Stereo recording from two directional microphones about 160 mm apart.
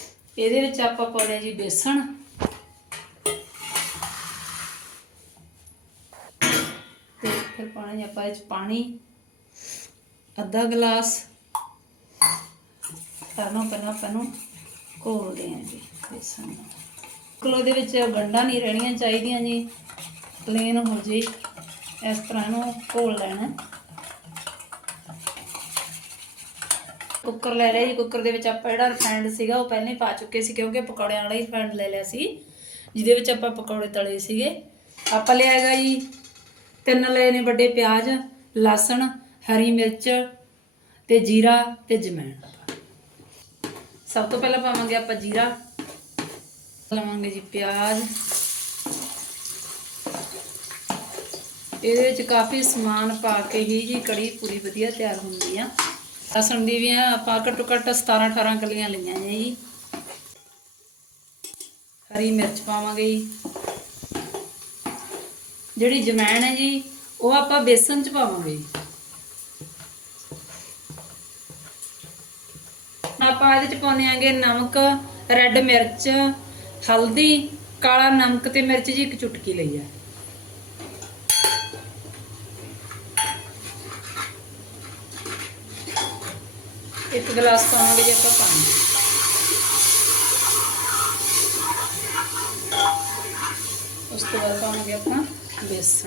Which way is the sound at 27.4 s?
55° right (ahead or behind).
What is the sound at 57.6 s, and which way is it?
A woman's voice, 70° right (ahead or behind).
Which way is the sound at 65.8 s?
90° right.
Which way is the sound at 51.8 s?
85° right.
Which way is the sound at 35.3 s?
90° right.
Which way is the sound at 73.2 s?
85° right.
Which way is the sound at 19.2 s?
55° right (ahead or behind).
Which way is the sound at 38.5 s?
75° right (ahead or behind).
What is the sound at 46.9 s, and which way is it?
A woman's voice, 65° right (ahead or behind).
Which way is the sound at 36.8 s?
70° right (ahead or behind).